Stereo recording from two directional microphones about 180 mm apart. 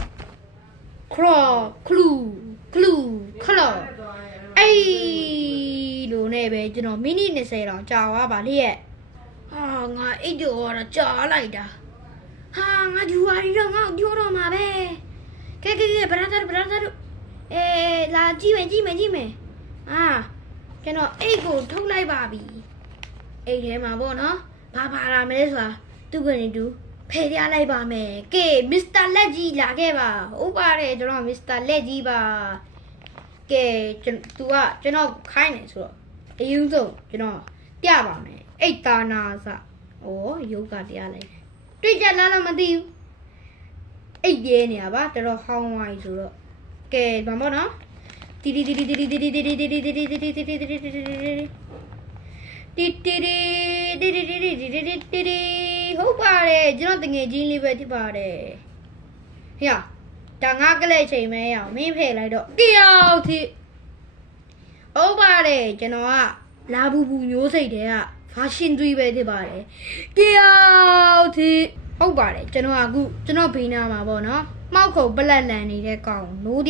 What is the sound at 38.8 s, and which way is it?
A woman's voice, 50° right (ahead or behind).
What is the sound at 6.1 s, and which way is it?
A woman's voice, 45° right (ahead or behind).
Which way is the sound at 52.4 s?
40° right (ahead or behind).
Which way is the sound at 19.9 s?
45° right (ahead or behind).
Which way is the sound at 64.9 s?
45° right (ahead or behind).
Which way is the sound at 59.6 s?
45° right (ahead or behind).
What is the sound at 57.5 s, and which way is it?
A woman's voice, 40° right (ahead or behind).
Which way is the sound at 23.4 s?
45° right (ahead or behind).